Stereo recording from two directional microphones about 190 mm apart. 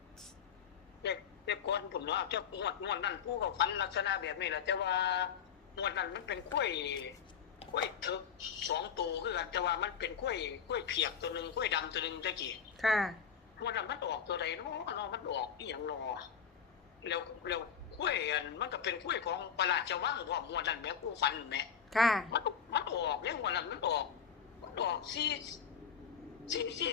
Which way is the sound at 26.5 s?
65° left (ahead or behind).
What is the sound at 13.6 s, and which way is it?
Speech, 65° left (ahead or behind).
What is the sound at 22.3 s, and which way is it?
Speech, 65° left (ahead or behind).